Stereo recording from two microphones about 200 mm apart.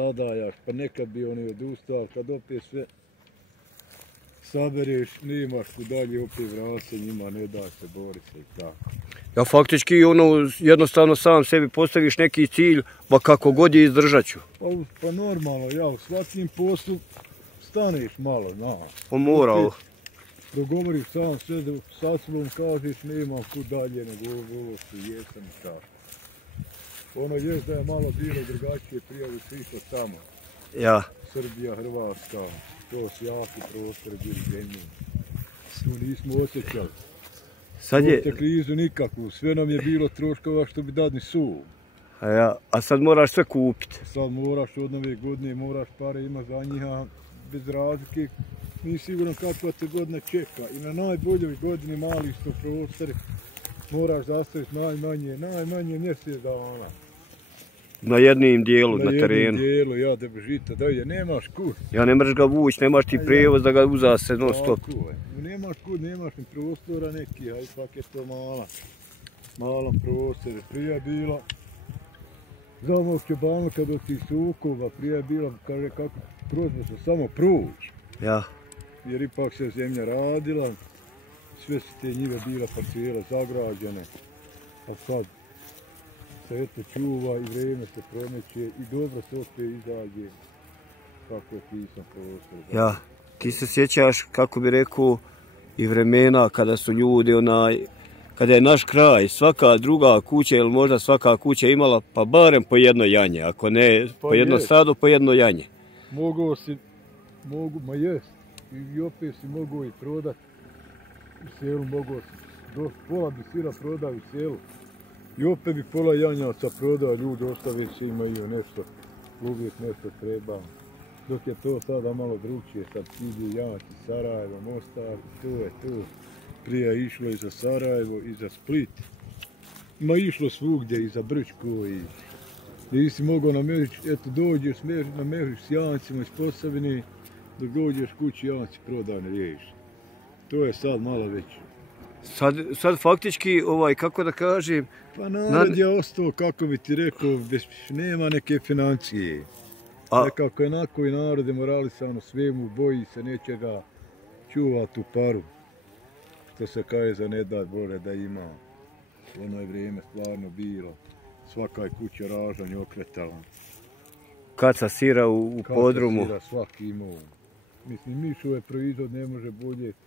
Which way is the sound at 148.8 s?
60° left (ahead or behind).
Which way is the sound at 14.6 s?
50° left (ahead or behind).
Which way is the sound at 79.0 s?
55° left (ahead or behind).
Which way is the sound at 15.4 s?
40° left (ahead or behind).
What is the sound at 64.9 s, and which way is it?
Speech, 50° left (ahead or behind).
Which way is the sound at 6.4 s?
55° left (ahead or behind).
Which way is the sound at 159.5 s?
60° left (ahead or behind).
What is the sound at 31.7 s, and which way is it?
Speech, 55° left (ahead or behind).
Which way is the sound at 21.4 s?
45° left (ahead or behind).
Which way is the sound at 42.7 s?
10° left (ahead or behind).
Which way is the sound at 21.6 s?
60° left (ahead or behind).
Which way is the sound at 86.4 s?
40° left (ahead or behind).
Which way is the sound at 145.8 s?
45° left (ahead or behind).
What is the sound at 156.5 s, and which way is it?
Speech, 60° left (ahead or behind).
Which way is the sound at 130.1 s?
35° left (ahead or behind).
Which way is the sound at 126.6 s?
55° left (ahead or behind).